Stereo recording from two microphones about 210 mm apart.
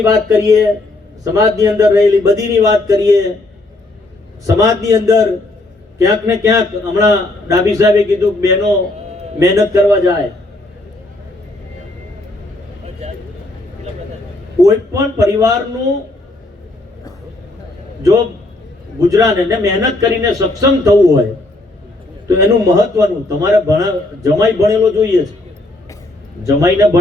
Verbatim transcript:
વાત કરીએ, સમાજની અંદર રહેલી બદીની વાત કરીએ, સમાજની અંદર ક્યાંક ને ક્યાંક હમણાં ડાબી સાહેબે કીધું બહેનો મહેનત કરવા જાય. કોઈ પણ પરિવારનું જો ગુજરાન એને મહેનત કરીને સક્ષમ થવું હોય તો એનું મહત્વનું તમારે ભણા જમાઈ ભણેલો જોઈએ છે. જમાઈને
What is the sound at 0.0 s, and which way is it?
A man's voice, 15° right (ahead or behind).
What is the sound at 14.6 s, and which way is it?
A man's voice, 15° right (ahead or behind).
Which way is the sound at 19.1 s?
15° right (ahead or behind).